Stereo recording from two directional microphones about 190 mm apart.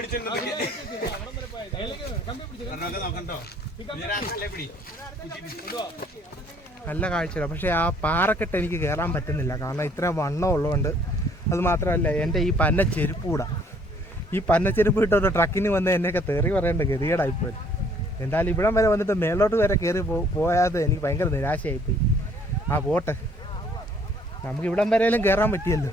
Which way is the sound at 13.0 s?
15° left (ahead or behind).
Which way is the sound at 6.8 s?
10° left (ahead or behind).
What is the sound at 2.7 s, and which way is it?
Speech, 50° left (ahead or behind).